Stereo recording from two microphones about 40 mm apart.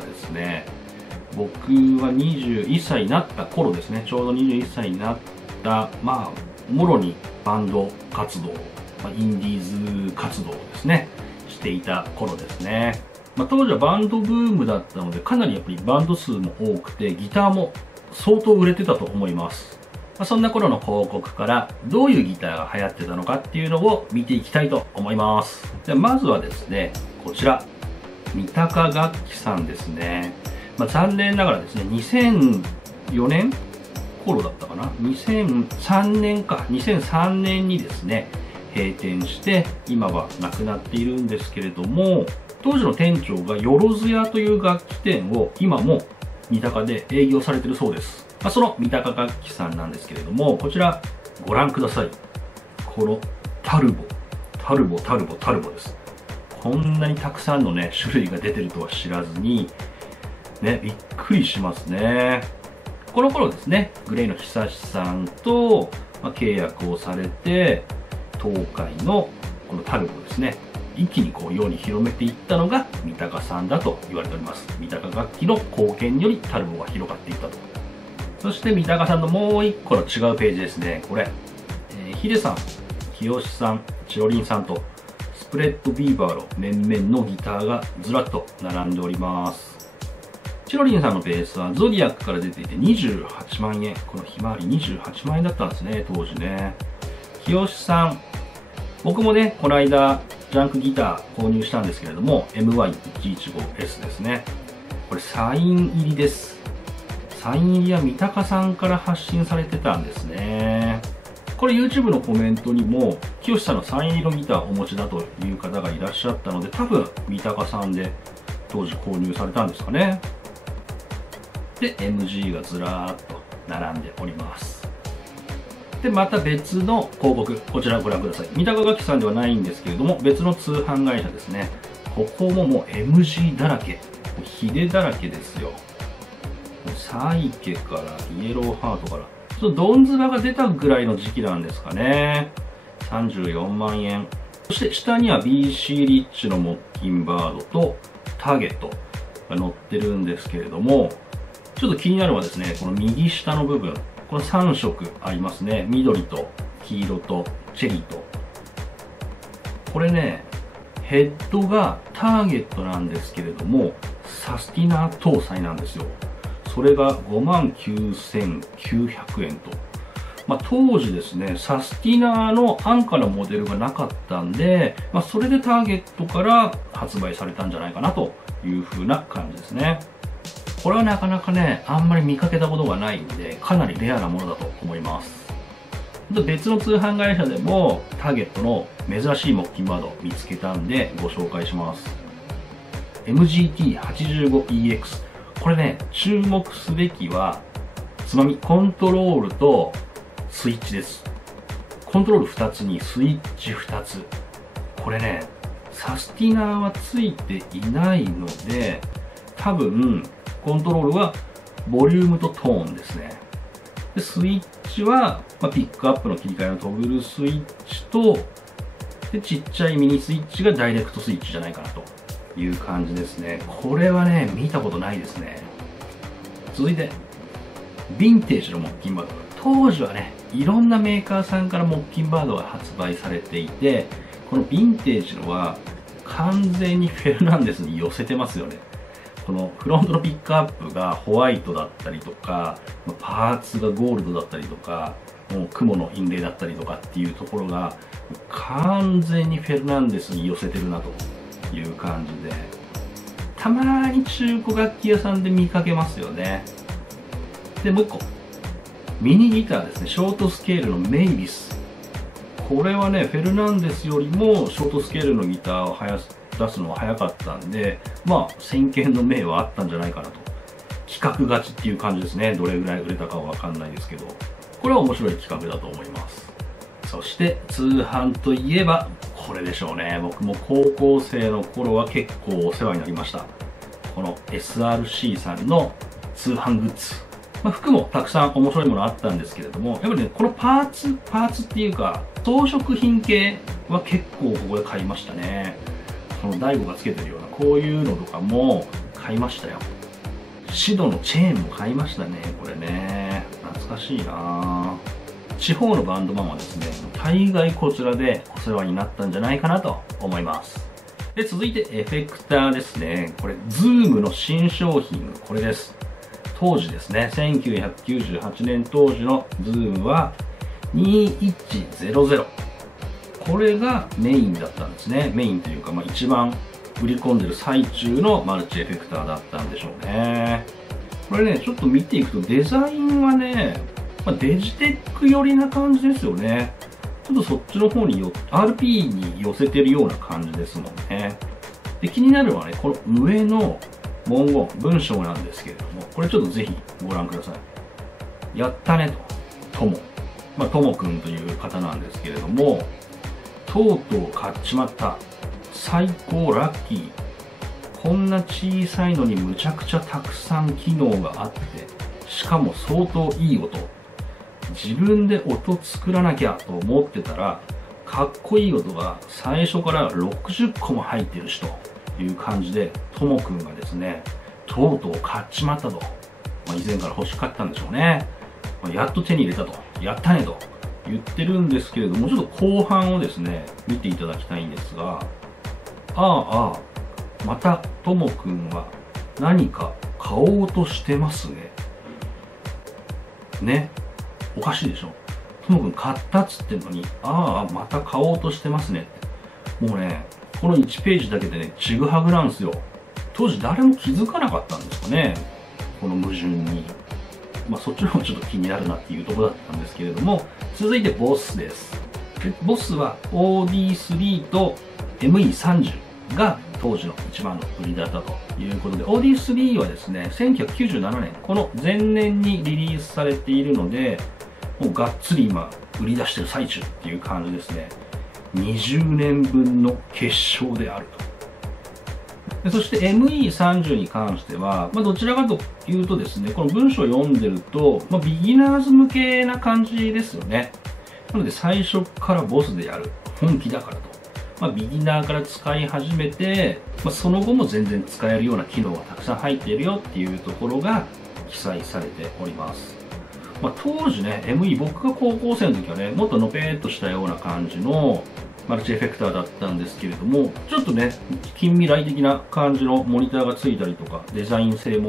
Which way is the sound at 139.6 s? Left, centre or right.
Centre.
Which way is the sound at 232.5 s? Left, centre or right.
Centre.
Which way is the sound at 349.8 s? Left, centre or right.
Centre.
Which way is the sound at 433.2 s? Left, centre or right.
Centre.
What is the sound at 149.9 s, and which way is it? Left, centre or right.
Speech, centre.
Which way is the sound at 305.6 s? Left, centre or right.
Centre.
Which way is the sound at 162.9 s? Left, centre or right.
Centre.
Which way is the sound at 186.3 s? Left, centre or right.
Centre.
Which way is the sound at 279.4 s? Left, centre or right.
Centre.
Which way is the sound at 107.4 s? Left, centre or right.
Centre.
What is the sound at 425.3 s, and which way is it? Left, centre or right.
Speech, right.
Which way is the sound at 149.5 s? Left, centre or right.
Right.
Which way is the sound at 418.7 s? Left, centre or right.
Centre.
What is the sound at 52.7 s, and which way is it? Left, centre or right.
Music, centre.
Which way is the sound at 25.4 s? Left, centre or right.
Centre.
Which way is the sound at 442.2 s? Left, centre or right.
Centre.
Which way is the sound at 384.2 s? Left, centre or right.
Centre.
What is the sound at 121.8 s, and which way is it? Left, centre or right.
Speech, centre.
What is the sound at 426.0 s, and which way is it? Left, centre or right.
Music, centre.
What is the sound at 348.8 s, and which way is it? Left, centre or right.
Music, centre.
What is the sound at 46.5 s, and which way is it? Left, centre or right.
Speech, centre.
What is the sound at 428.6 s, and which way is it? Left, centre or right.
Music, centre.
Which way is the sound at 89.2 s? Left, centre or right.
Centre.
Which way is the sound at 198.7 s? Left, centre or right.
Centre.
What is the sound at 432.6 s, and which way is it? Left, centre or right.
Speech, centre.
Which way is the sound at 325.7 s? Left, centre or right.
Centre.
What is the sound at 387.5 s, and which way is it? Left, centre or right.
Speech, centre.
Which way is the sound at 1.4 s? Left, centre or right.
Centre.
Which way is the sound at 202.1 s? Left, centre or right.
Centre.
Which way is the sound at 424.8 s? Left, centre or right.
Centre.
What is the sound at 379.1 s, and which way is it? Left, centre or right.
Speech, centre.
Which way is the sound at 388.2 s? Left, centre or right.
Centre.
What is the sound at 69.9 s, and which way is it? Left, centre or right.
Speech, centre.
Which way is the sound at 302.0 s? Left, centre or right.
Centre.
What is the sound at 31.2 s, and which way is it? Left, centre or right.
Speech, centre.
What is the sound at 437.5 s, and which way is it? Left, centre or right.
Music, centre.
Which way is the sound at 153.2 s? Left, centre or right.
Centre.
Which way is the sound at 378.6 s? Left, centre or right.
Centre.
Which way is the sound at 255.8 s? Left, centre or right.
Centre.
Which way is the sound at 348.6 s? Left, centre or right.
Centre.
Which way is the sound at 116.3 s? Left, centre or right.
Centre.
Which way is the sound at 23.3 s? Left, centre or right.
Centre.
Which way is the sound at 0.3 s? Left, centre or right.
Centre.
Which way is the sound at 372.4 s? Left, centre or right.
Centre.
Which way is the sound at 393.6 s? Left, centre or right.
Centre.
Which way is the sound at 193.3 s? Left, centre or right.
Centre.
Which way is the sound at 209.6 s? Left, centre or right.
Centre.